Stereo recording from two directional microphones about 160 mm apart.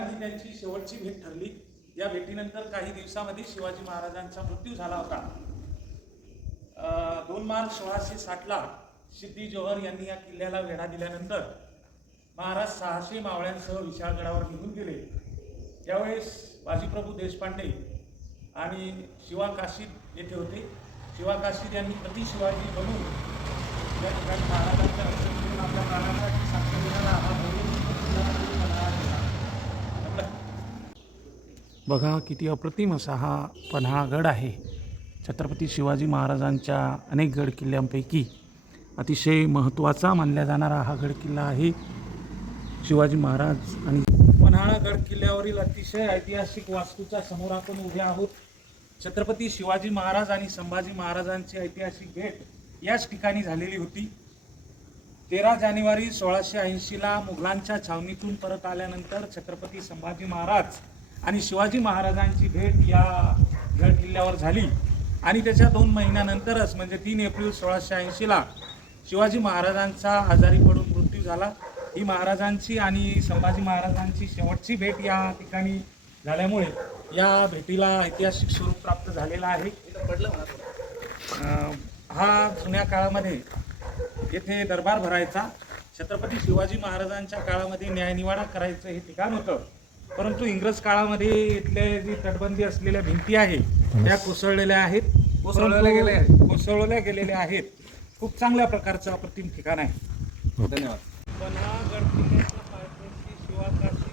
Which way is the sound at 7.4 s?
10° right (ahead or behind).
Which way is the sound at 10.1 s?
10° right (ahead or behind).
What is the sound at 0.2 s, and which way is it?
Speech, centre (ahead or behind).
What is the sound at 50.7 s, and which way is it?
A man's voice, 15° right (ahead or behind).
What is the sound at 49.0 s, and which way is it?
Speech, 25° left (ahead or behind).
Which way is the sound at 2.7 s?
Centre (ahead or behind).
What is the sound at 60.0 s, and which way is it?
A man's voice, 10° right (ahead or behind).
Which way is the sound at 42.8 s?
10° right (ahead or behind).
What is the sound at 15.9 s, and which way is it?
A man's voice, 10° right (ahead or behind).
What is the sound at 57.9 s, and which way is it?
A man's voice, 10° right (ahead or behind).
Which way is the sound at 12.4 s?
15° right (ahead or behind).